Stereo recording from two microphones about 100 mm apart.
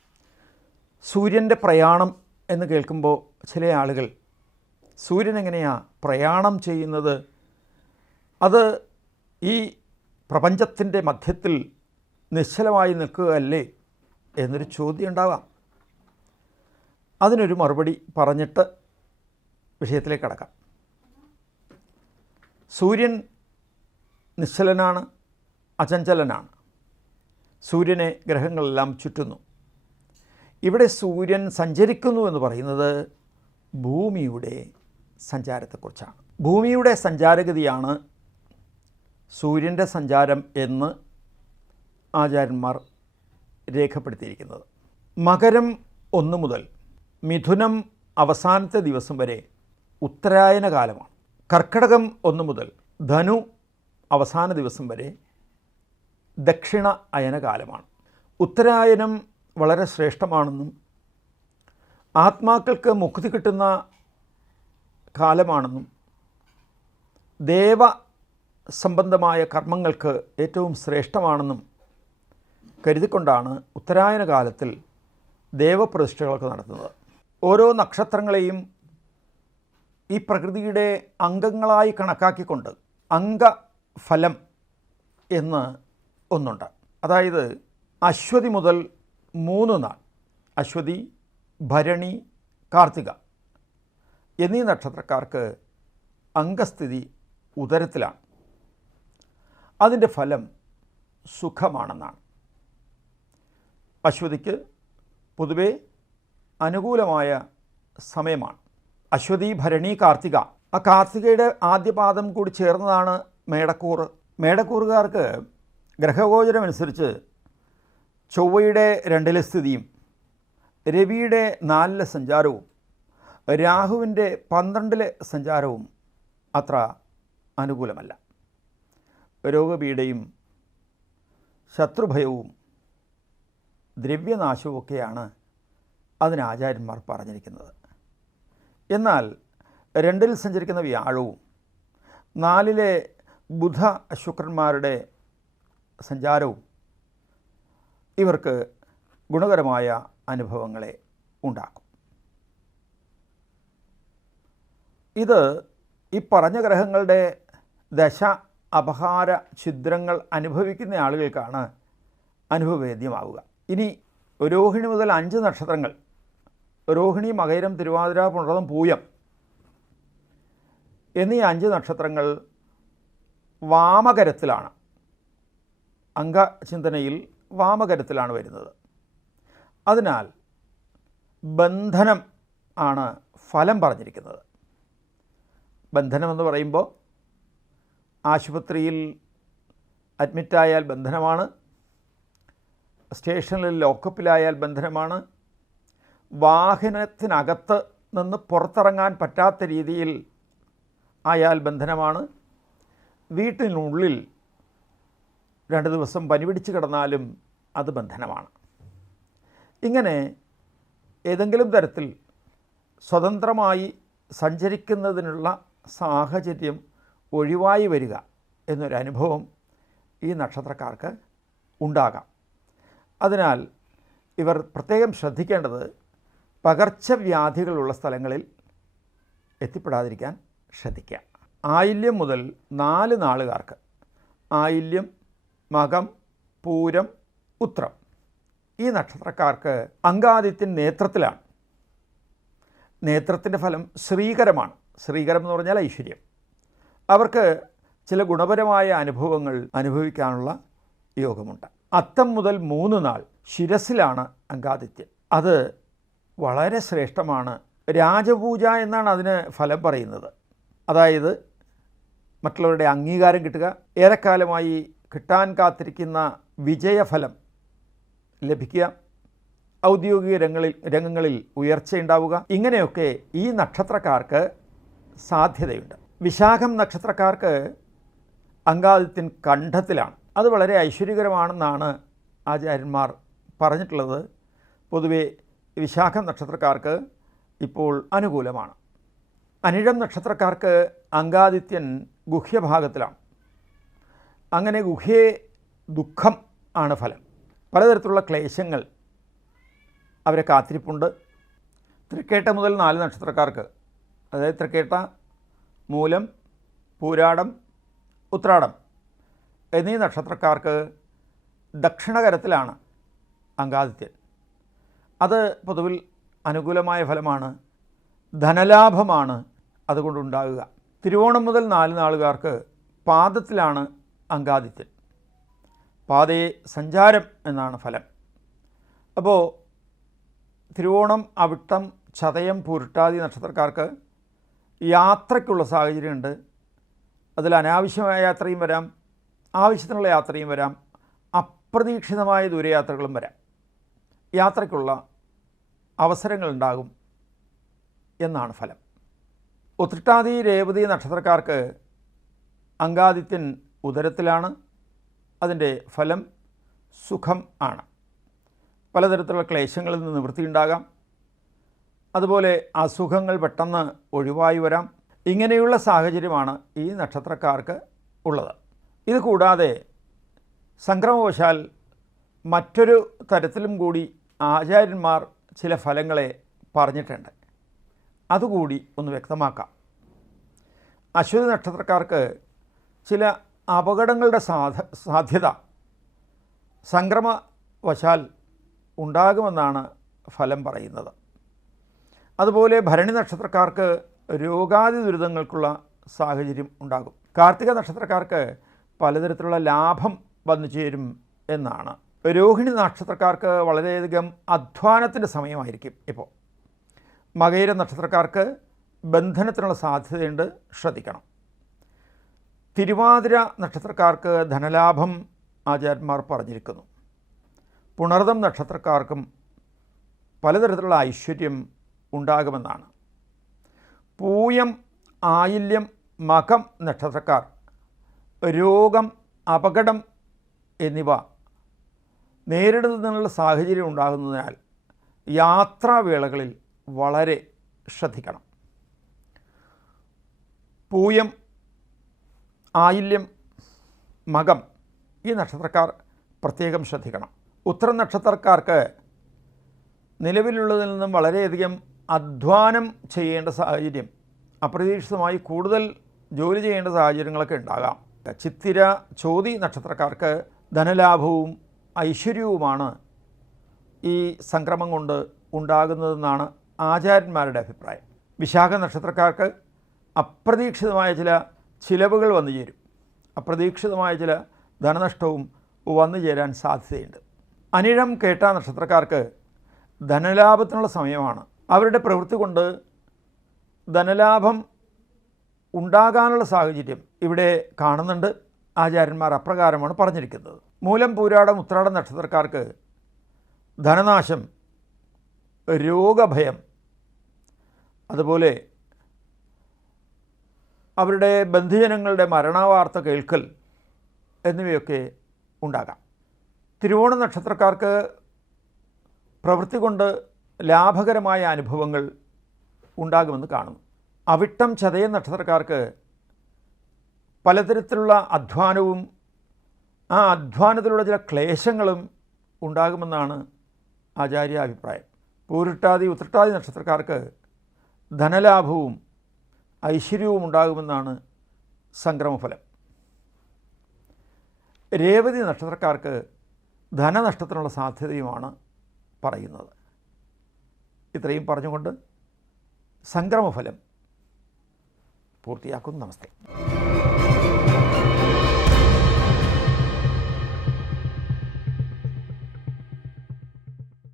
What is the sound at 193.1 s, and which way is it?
A man's voice, 25° right (ahead or behind).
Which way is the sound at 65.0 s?
25° right (ahead or behind).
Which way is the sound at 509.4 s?
25° right (ahead or behind).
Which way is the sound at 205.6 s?
25° right (ahead or behind).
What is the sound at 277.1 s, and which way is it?
A man's voice, 25° right (ahead or behind).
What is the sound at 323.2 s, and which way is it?
Speech, 25° right (ahead or behind).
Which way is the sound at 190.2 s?
25° right (ahead or behind).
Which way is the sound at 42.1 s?
25° right (ahead or behind).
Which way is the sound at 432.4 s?
25° right (ahead or behind).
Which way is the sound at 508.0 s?
25° right (ahead or behind).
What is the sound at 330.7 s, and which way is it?
Speech, 25° right (ahead or behind).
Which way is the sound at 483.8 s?
25° right (ahead or behind).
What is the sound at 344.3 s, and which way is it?
Speech, 25° right (ahead or behind).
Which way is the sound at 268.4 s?
30° right (ahead or behind).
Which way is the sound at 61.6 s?
25° right (ahead or behind).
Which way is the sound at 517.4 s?
25° right (ahead or behind).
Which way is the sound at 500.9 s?
25° right (ahead or behind).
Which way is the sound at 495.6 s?
25° right (ahead or behind).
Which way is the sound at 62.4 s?
25° right (ahead or behind).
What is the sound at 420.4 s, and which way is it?
A man's voice, 25° right (ahead or behind).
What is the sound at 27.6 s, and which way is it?
Speech, 25° right (ahead or behind).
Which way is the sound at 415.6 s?
25° right (ahead or behind).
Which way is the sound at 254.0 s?
25° right (ahead or behind).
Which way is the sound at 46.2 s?
25° right (ahead or behind).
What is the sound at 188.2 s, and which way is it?
A man's voice, 25° right (ahead or behind).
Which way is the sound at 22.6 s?
25° right (ahead or behind).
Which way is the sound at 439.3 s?
30° right (ahead or behind).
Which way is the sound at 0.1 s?
25° right (ahead or behind).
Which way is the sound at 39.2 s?
25° right (ahead or behind).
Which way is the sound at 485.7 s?
25° right (ahead or behind).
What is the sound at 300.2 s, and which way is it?
A man's voice, 25° right (ahead or behind).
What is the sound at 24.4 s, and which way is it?
Speech, 25° right (ahead or behind).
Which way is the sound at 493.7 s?
25° right (ahead or behind).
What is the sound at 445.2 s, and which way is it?
Speech, 25° right (ahead or behind).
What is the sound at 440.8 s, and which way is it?
Speech, 25° right (ahead or behind).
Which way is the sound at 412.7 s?
25° right (ahead or behind).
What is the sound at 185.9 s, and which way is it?
A man's voice, 25° right (ahead or behind).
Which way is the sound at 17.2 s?
25° right (ahead or behind).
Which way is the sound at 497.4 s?
25° right (ahead or behind).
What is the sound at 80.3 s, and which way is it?
A man's voice, 25° right (ahead or behind).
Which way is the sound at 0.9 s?
25° right (ahead or behind).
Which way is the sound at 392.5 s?
25° right (ahead or behind).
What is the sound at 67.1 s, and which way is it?
A man's voice, 25° right (ahead or behind).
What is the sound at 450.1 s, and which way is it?
A man's voice, 25° right (ahead or behind).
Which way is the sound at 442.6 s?
25° right (ahead or behind).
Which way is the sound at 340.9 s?
25° right (ahead or behind).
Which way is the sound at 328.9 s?
25° right (ahead or behind).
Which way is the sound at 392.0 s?
25° right (ahead or behind).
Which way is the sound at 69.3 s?
25° right (ahead or behind).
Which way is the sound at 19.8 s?
25° right (ahead or behind).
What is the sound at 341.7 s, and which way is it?
Speech, 25° right (ahead or behind).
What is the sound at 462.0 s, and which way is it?
Speech, 25° right (ahead or behind).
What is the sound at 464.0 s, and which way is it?
A man's voice, 25° right (ahead or behind).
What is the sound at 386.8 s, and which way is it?
A man's voice, 25° right (ahead or behind).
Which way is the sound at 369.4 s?
25° right (ahead or behind).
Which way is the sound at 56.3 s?
25° right (ahead or behind).